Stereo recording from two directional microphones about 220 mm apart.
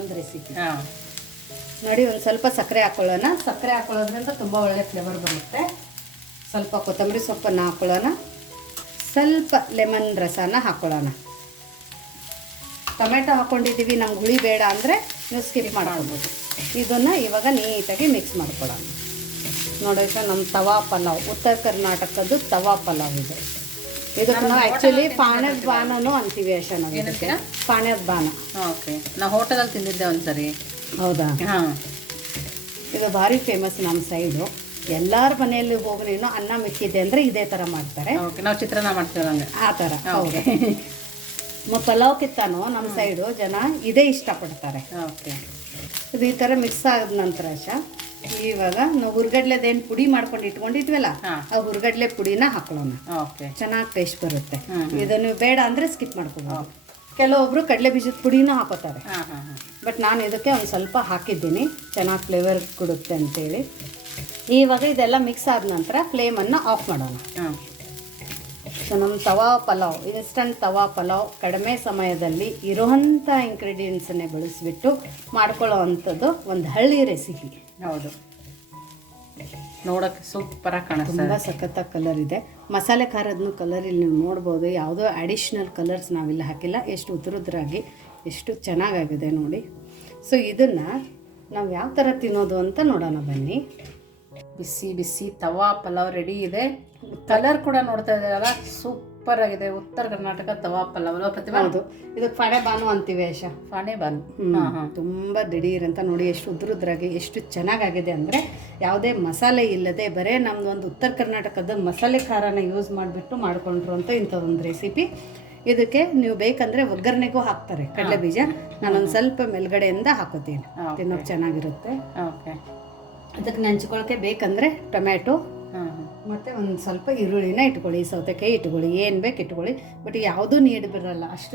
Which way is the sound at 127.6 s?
30° right (ahead or behind).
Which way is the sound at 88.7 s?
40° right (ahead or behind).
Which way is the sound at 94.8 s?
15° right (ahead or behind).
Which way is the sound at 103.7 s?
10° right (ahead or behind).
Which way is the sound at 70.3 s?
25° right (ahead or behind).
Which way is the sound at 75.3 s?
25° right (ahead or behind).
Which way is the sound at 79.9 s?
Centre (ahead or behind).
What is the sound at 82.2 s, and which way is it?
A woman's voice, 35° right (ahead or behind).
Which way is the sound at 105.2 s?
35° right (ahead or behind).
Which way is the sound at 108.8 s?
35° right (ahead or behind).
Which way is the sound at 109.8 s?
40° right (ahead or behind).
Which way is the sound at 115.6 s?
40° right (ahead or behind).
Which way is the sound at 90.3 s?
35° right (ahead or behind).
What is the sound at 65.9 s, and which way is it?
Speech, 25° right (ahead or behind).